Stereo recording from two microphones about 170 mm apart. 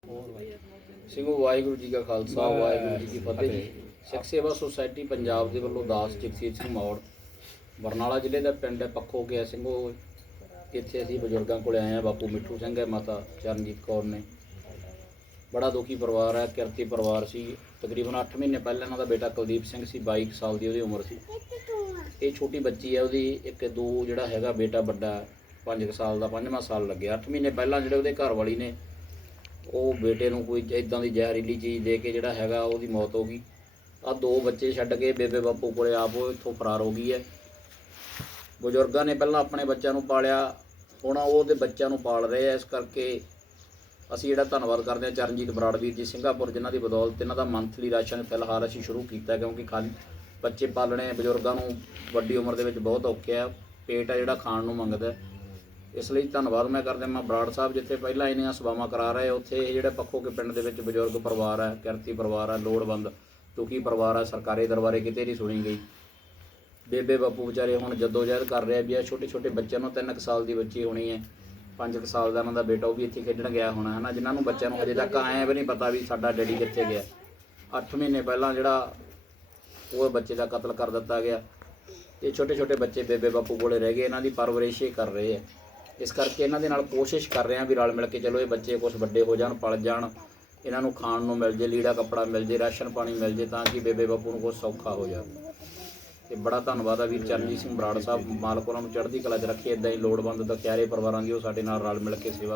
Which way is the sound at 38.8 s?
15° right (ahead or behind).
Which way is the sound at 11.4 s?
Centre (ahead or behind).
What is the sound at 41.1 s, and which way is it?
Speech, 20° right (ahead or behind).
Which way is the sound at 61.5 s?
10° right (ahead or behind).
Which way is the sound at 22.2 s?
5° right (ahead or behind).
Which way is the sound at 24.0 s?
Centre (ahead or behind).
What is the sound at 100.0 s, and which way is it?
A man's voice, 5° left (ahead or behind).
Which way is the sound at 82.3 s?
15° right (ahead or behind).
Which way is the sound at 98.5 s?
15° right (ahead or behind).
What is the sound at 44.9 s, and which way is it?
Speech, 5° left (ahead or behind).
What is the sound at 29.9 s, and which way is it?
A man's voice, centre (ahead or behind).